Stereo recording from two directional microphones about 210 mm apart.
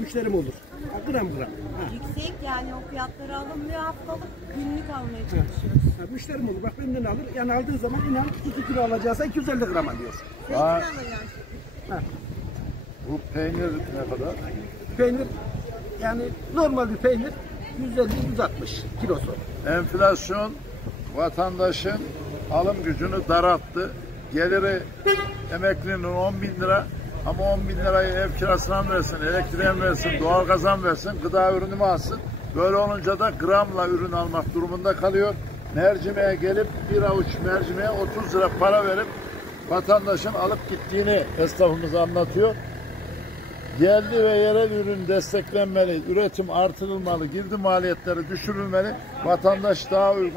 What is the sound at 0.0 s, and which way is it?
Speech, 40° left (ahead or behind).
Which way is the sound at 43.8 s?
25° left (ahead or behind).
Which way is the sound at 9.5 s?
10° left (ahead or behind).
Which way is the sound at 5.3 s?
50° left (ahead or behind).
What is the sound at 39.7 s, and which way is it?
Speech, 20° left (ahead or behind).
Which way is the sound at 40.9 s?
30° left (ahead or behind).